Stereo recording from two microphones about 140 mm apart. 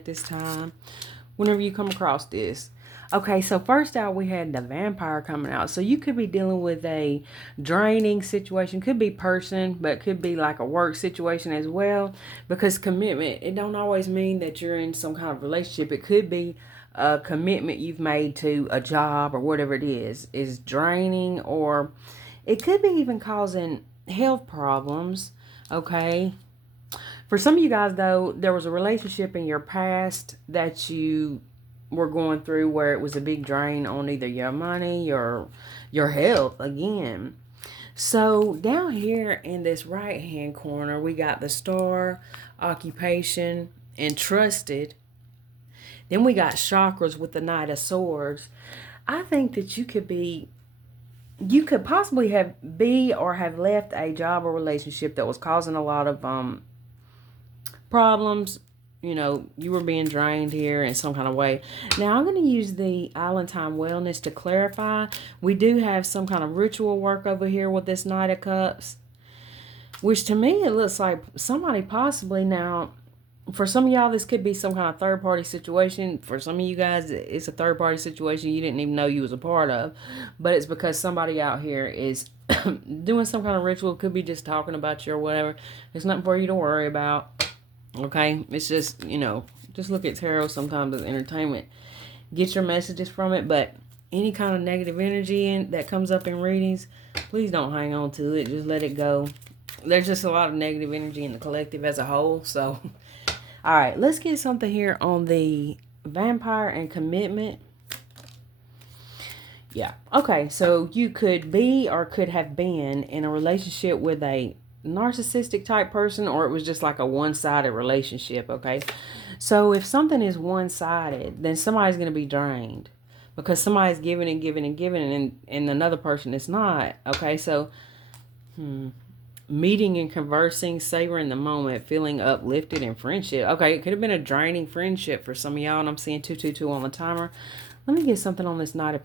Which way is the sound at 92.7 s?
25° right (ahead or behind).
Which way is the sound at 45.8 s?
90° right.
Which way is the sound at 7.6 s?
5° left (ahead or behind).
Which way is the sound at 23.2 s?
25° right (ahead or behind).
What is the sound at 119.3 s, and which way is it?
Speech, 25° right (ahead or behind).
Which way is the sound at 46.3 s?
70° right (ahead or behind).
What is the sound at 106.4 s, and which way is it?
Speech, 25° right (ahead or behind).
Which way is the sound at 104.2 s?
50° right (ahead or behind).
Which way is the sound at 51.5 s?
15° right (ahead or behind).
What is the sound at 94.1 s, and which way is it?
Speech, 65° right (ahead or behind).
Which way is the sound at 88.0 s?
55° right (ahead or behind).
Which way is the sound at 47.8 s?
30° right (ahead or behind).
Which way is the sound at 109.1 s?
30° right (ahead or behind).